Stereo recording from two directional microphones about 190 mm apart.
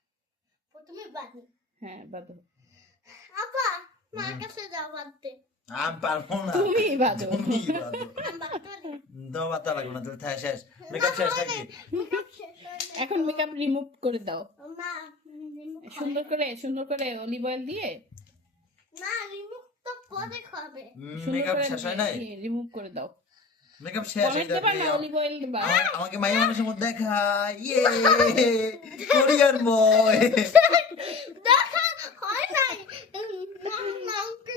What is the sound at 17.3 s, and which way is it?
Speech, 35° right (ahead or behind).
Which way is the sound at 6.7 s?
40° right (ahead or behind).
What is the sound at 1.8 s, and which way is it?
A woman's voice, 40° right (ahead or behind).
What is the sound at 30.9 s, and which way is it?
A child's voice, 30° right (ahead or behind).